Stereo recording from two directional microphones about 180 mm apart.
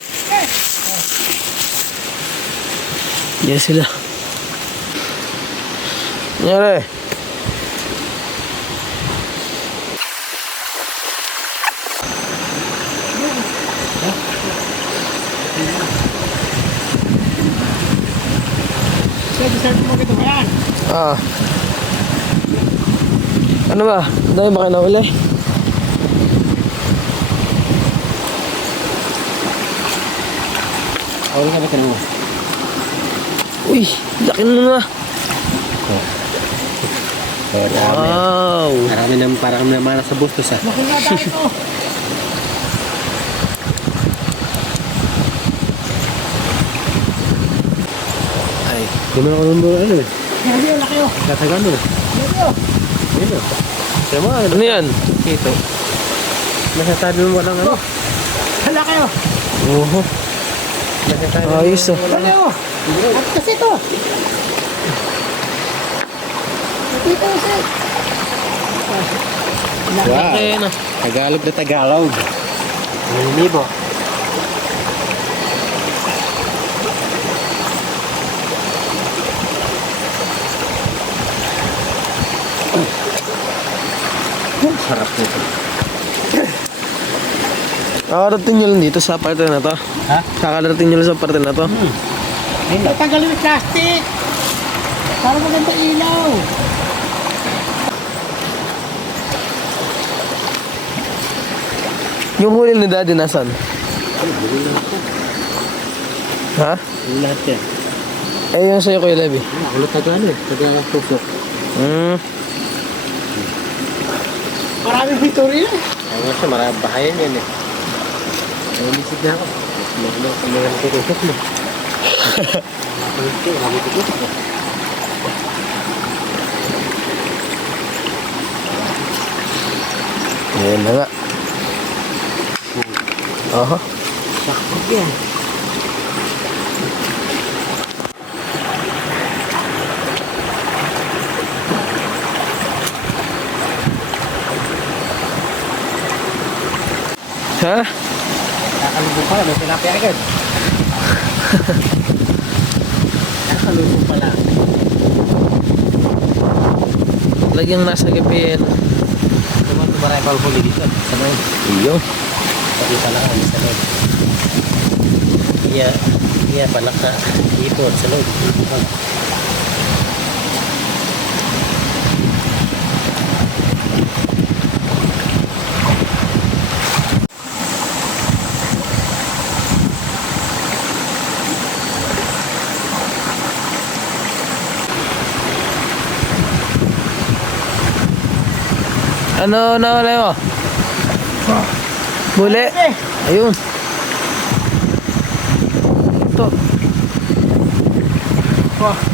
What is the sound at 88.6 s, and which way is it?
Speech, 20° right (ahead or behind).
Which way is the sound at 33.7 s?
25° right (ahead or behind).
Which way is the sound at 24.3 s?
25° right (ahead or behind).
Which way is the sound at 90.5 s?
15° right (ahead or behind).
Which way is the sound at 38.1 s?
15° right (ahead or behind).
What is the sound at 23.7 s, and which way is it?
Speech, 15° right (ahead or behind).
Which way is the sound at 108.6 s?
25° right (ahead or behind).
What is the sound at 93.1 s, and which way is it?
Speech, 5° right (ahead or behind).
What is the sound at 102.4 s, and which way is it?
A man's voice, 20° right (ahead or behind).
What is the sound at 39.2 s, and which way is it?
Speech, 65° right (ahead or behind).